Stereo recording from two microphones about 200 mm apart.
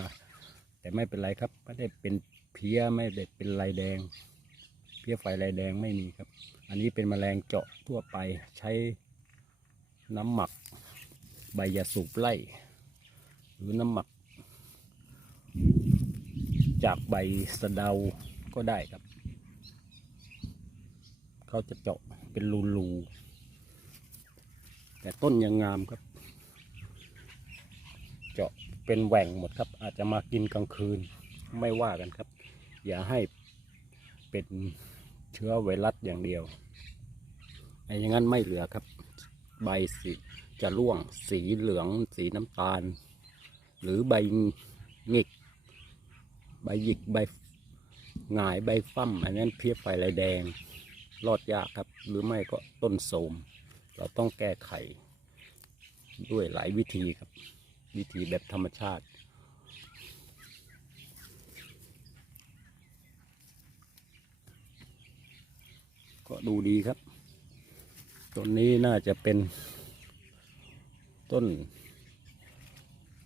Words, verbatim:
แต่ไม่เป็นไรครับไม่ได้เป็นเพี้ยไม่ได้เป็นลายแดงเพี้ยไฟลายแดงไม่มีครับอันนี้เป็นแมลงเจาะทั่วไปใช้น้ำหมักใบยาสูบไล่หรือน้ำหมักจากใบสะเดาก็ได้ครับเขาจะเจาะเป็นรูๆแต่ต้นยังงามครับเจาะเป็นแหว่งหมดครับอาจจะมากินกลางคืนไม่ว่ากันครับอย่าให้เป็นเชื้อไวรัสอย่างเดียวไอ้อย่างนั้นไม่เหลือครับใบสีจะร่วงสีเหลืองสีน้ำตาลหรือใบหงิกใบหยิกใบหงายใบฟั่มอันนั้นเพี้ยไฟลายแดงรอดยากครับหรือไม่ก็ต้นโทรมเราต้องแก้ไขด้วยหลายวิธีครับวิธีแบบธรรมชาติก็ดูดีครับต้นนี้น่าจะเป็นต้น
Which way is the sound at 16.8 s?
15° right (ahead or behind).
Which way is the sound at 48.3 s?
15° right (ahead or behind).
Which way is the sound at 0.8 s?
15° right (ahead or behind).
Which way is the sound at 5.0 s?
15° right (ahead or behind).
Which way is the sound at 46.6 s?
15° right (ahead or behind).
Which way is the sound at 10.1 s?
15° right (ahead or behind).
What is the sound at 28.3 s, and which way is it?
Speech, 10° right (ahead or behind).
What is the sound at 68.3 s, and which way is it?
Speech, 20° right (ahead or behind).